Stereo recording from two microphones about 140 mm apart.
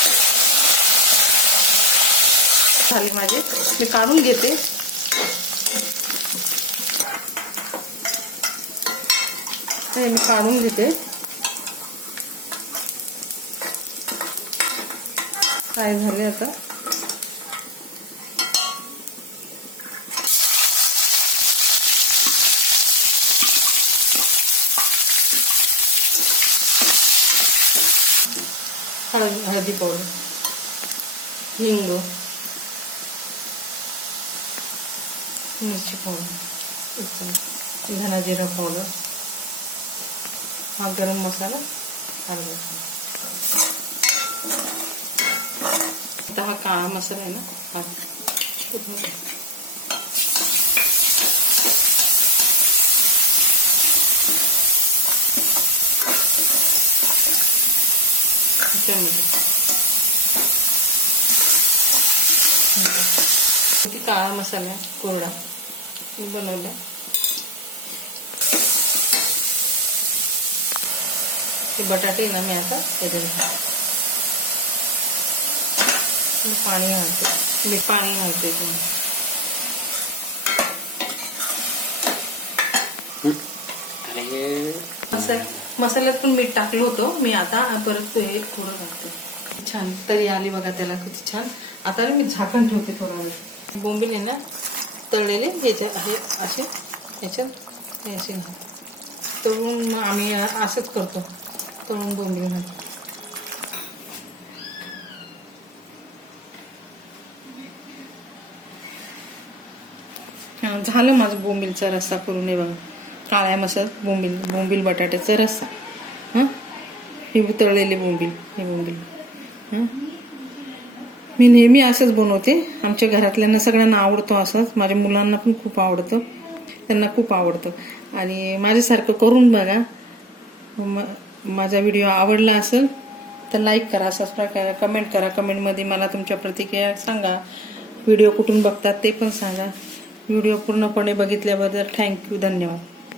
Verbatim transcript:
झाले माझे, मी काढून घेते. हे मी काढून घेते. काय झाले आता हळद हळदी पावडर, हिंग, मिरची पावडर, धना जिरा पावडर, हा गरम मसाला अर्धा, आता हा काळा मसाला आहे ना हा काळा मसाला कोरडा मी बनवला. हे बटाटे ना मी आता त्याच्यात पाणी घालते, मी पाणी घालते. मसाला मसाल्यात पण मीठ टाकलं होतं मी, आता परत हे थोडं घालते. छान तरी आली बघा त्याला, किती छान. आता मी झाकण ठेवते थोडा वेळ. बोंबील आहे ना तळलेले याच्या हे असे याच्यात हे असे तळून आम्ही असंच करतो, तळून बोंबील घालतो. झालं माझं बोंबीलचा रस्सा करून. हे बघा काळ्या मसाला बोंबील बोंबील बटाट्याचा रस्सा. हां हे तळलेले बोंबील, हे बोंबील हां मी नेहमी असंच बनवते. आमच्या घरातल्यांना सगळ्यांना आवडतो असंच, माझ्या मुलांना पण खूप आवडतं, त्यांना खूप आवडतं. आणि माझ्यासारखं करून बघा. माझा व्हिडिओ आवडला असेल तर लाईक करा, सबस्क्राईब करा, कमेंट करा. कमेंटमध्ये मला तुमच्या प्रतिक्रिया सांगा. व्हिडिओ कुठून बघतात ते पण सांगा. व्हिडिओ पूर्णपणे बघितल्याबद्दल थँक्यू, धन्यवाद.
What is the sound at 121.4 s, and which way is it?
A woman's voice, 90° right.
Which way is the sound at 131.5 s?
90° right.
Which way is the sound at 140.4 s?
65° right (ahead or behind).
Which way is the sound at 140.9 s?
50° right (ahead or behind).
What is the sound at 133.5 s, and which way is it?
Speech, 70° right (ahead or behind).